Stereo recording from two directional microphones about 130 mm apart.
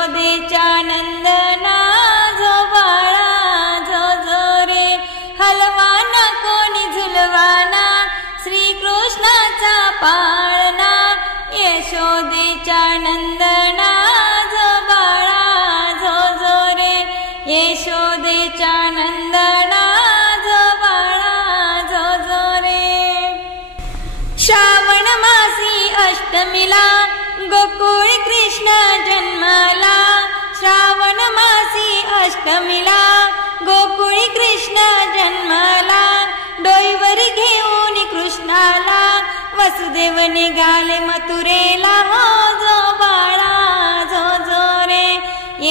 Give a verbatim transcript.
देच्या नंदना जो बाळा जो जो रे हलवाना कोणी झुलवाना श्रीकृष्णाचा पाळणा यशोदेच्या नंदना जो बाळा जो जो रे यशोदेच्या नंदना जो बाळा जो जो रे श्रावण मासी अष्टमीला गोकुळ कृष्ण जन्माला श्रावण मासी अष्टमीला गोकुळ कृष्ण जन्माला डोईवर घेऊन कृष्णाला वसुदेव निघाले मथुरेला हो जो बाळा जो जो रे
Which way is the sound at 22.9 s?
25° left (ahead or behind).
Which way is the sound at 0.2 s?
45° left (ahead or behind).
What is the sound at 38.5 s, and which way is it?
Music, 45° left (ahead or behind).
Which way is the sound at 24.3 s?
40° left (ahead or behind).